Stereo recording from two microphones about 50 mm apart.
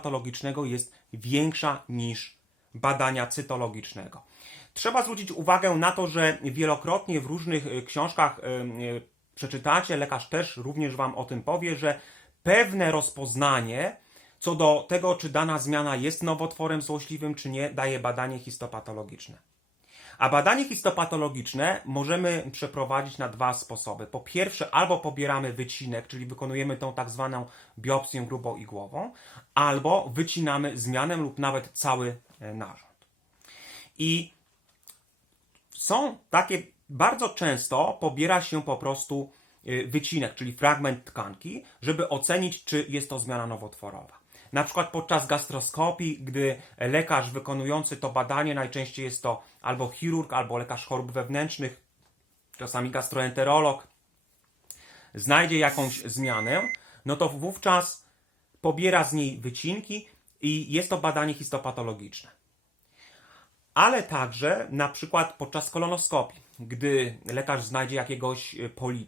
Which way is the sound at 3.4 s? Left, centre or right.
Left.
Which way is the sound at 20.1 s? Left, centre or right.
Centre.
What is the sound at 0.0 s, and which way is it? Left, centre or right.
Speech, left.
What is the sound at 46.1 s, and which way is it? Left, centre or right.
Speech, left.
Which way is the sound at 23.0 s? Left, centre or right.
Left.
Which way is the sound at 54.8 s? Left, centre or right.
Left.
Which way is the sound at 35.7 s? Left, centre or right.
Left.